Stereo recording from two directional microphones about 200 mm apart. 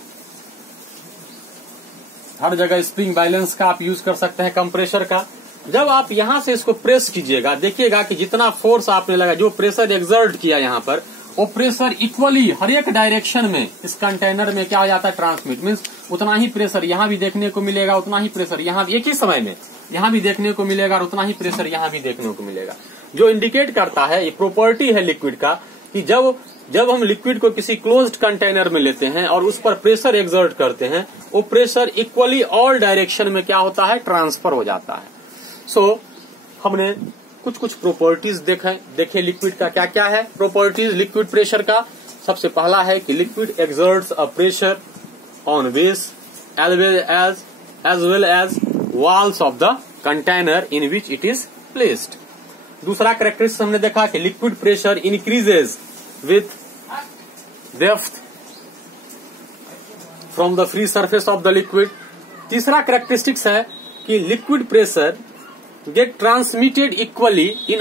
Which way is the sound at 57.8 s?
10° right (ahead or behind).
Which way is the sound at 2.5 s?
15° right (ahead or behind).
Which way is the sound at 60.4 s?
15° right (ahead or behind).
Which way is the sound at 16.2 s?
15° right (ahead or behind).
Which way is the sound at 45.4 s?
15° right (ahead or behind).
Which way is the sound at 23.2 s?
10° right (ahead or behind).